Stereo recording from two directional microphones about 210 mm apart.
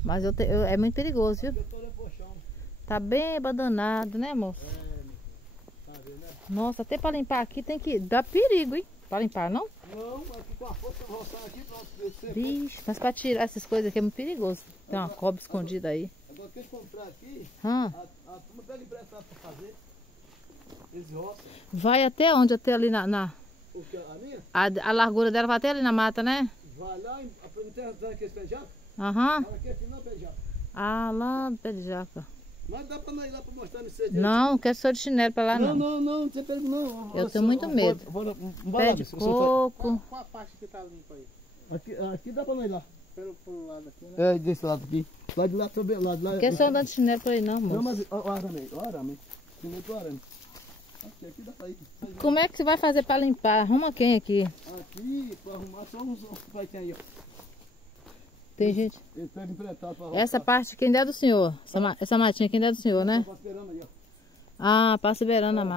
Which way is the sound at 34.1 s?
5° left (ahead or behind).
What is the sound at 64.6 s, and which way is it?
Speech, 25° left (ahead or behind).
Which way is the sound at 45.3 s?
50° left (ahead or behind).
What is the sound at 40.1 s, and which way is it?
Speech, 10° right (ahead or behind).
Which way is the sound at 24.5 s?
Centre (ahead or behind).